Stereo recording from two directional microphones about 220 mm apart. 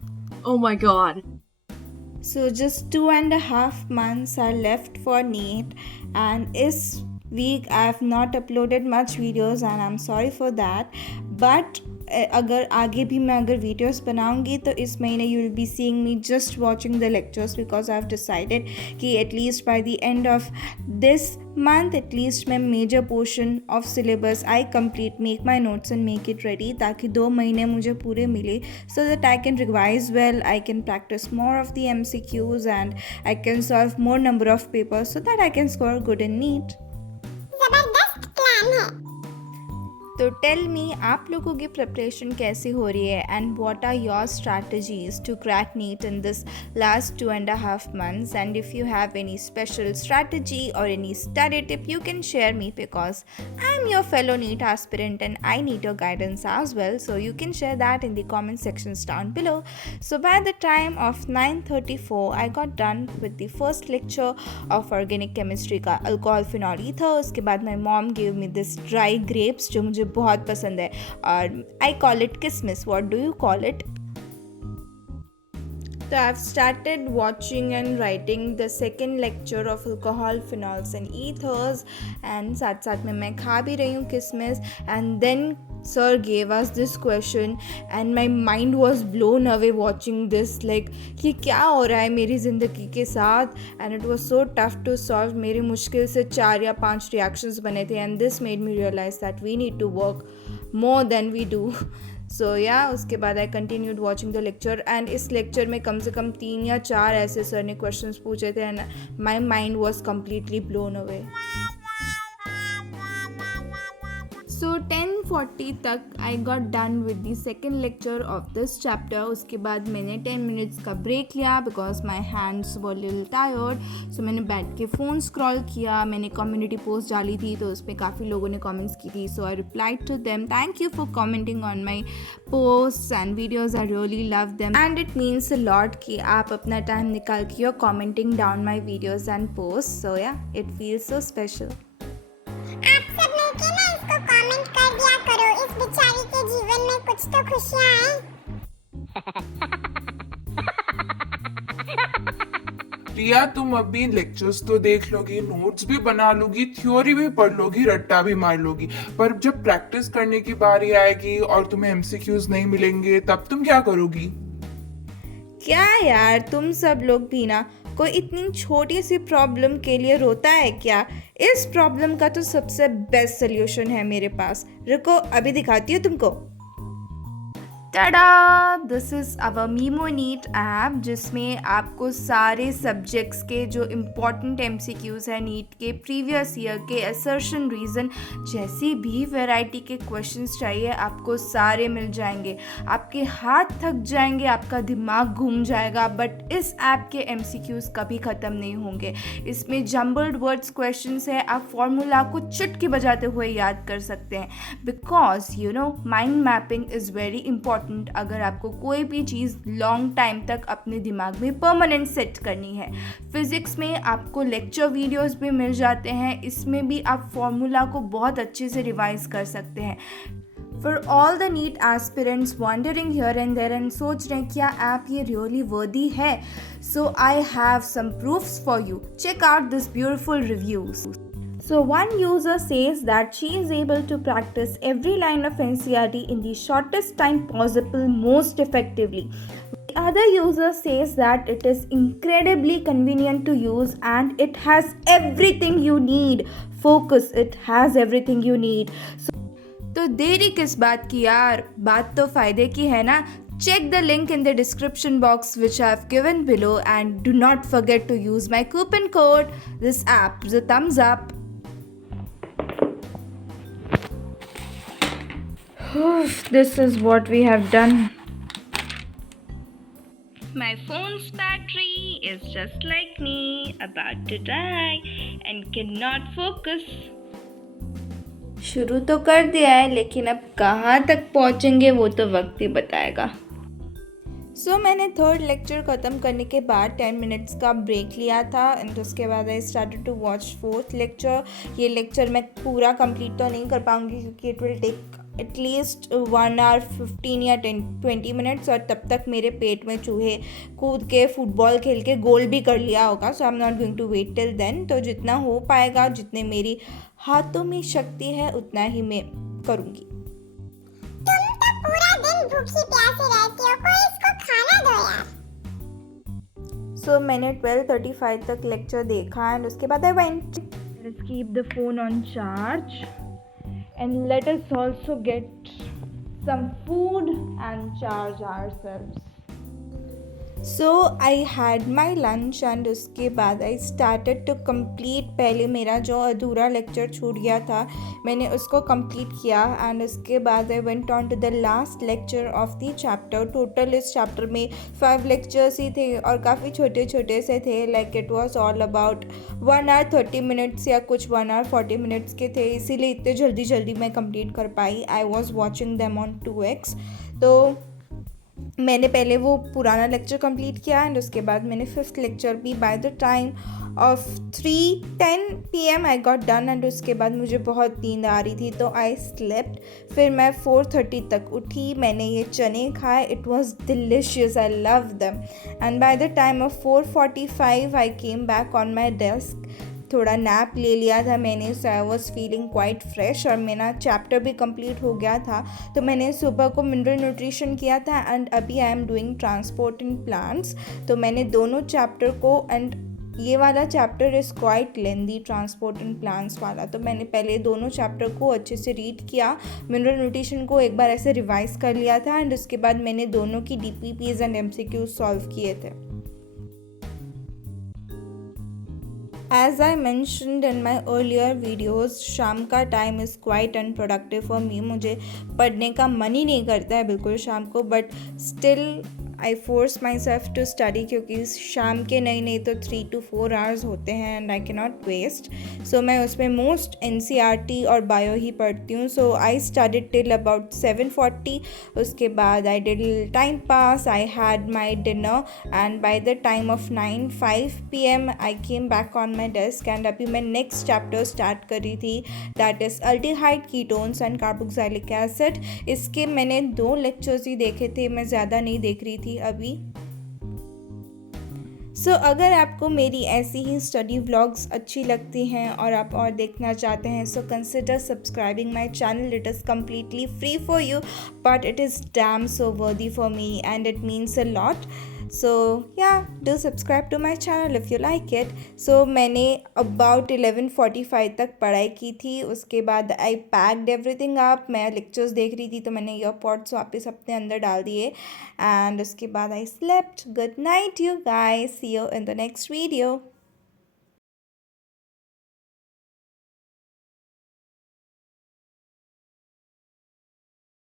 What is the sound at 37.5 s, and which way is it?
Music, 50° left (ahead or behind).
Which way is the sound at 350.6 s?
40° left (ahead or behind).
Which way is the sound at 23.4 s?
40° left (ahead or behind).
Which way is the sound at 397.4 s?
40° left (ahead or behind).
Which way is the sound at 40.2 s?
35° left (ahead or behind).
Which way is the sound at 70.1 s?
30° left (ahead or behind).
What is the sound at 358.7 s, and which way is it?
A child's voice, 40° left (ahead or behind).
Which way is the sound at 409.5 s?
45° left (ahead or behind).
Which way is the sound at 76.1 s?
30° left (ahead or behind).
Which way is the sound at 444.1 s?
40° left (ahead or behind).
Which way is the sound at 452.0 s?
45° left (ahead or behind).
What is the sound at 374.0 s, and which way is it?
A woman's voice, 35° left (ahead or behind).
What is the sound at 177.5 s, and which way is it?
Speech, 5° left (ahead or behind).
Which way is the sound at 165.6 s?
45° left (ahead or behind).